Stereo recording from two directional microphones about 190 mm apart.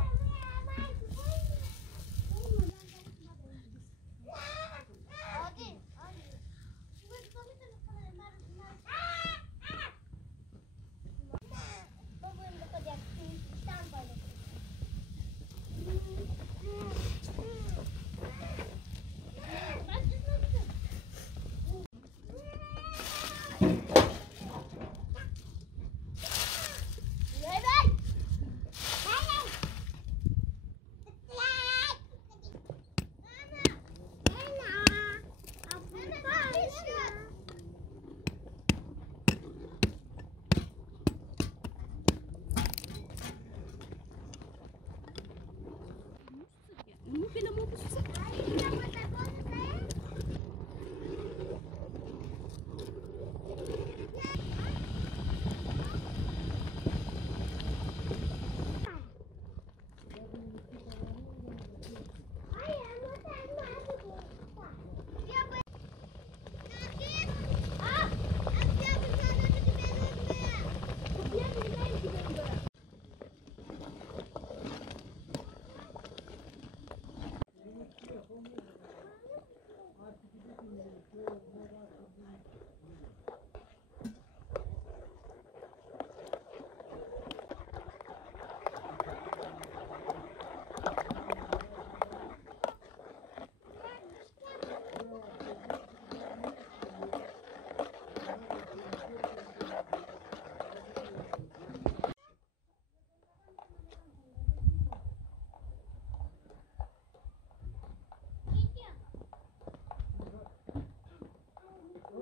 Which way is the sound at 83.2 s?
15° left (ahead or behind).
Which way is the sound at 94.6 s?
25° left (ahead or behind).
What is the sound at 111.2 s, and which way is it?
Clip-clop, 30° right (ahead or behind).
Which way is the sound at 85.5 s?
15° left (ahead or behind).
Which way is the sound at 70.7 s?
20° left (ahead or behind).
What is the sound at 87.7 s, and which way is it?
Run, 20° left (ahead or behind).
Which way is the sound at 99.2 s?
25° left (ahead or behind).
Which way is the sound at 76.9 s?
20° left (ahead or behind).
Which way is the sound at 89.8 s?
20° left (ahead or behind).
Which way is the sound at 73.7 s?
25° left (ahead or behind).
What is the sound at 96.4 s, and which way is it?
Skateboard, 25° left (ahead or behind).